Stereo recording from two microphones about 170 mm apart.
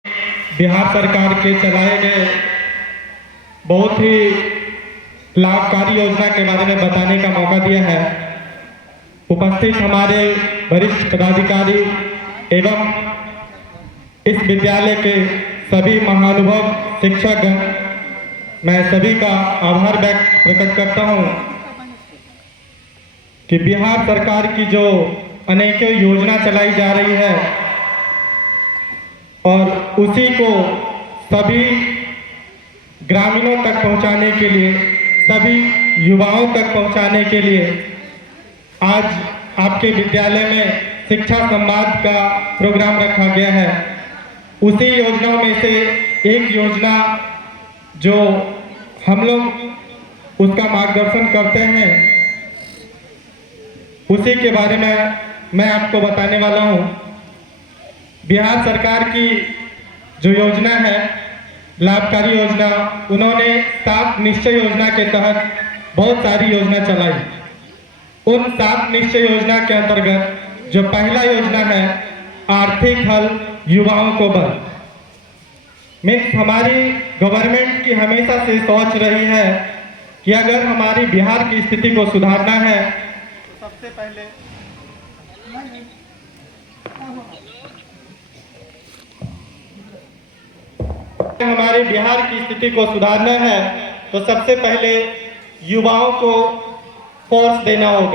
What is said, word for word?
बिहार सरकार के चलाए गए बहुत ही लाभकारी योजना के बारे में बताने का मौका दिया है। उपस्थित हमारे वरिष्ठ पदाधिकारी एवं इस विद्यालय के सभी महानुभव शिक्षकगण, मैं सभी का आभार व्यक्त प्रकट करता हूं कि बिहार सरकार की जो अनेकों योजना चलाई जा रही है और उसी को सभी ग्रामीणों तक पहुंचाने के लिए, सभी युवाओं तक पहुंचाने के लिए आज आपके विद्यालय में शिक्षा संवाद का प्रोग्राम रखा गया है। उसी योजनाओं में से एक योजना जो हम लोग उसका मार्गदर्शन करते हैं, उसी के बारे में मैं आपको बताने वाला हूं। बिहार सरकार की जो योजना है, लाभकारी योजना, उन्होंने सात निश्चय योजना के तहत बहुत सारी योजना चलाई। उन सात निश्चय योजना के अंतर्गत जो पहला योजना है आर्थिक हल युवाओं को बल, मीन्स हमारी गवर्नमेंट की हमेशा से सोच रही है कि अगर हमारी बिहार की स्थिति को सुधारना है तो सबसे पहले हमारे बिहार की स्थिति को सुधारना है तो सबसे पहले युवाओं को फोर्स देना होगा।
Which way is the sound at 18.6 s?
35° right (ahead or behind).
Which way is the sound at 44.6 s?
30° right (ahead or behind).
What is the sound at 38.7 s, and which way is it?
A man's voice, 30° right (ahead or behind).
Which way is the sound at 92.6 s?
30° right (ahead or behind).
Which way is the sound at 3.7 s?
35° right (ahead or behind).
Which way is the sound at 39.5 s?
30° right (ahead or behind).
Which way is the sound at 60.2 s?
35° right (ahead or behind).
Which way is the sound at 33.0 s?
30° right (ahead or behind).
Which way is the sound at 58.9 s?
30° right (ahead or behind).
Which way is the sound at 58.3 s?
30° right (ahead or behind).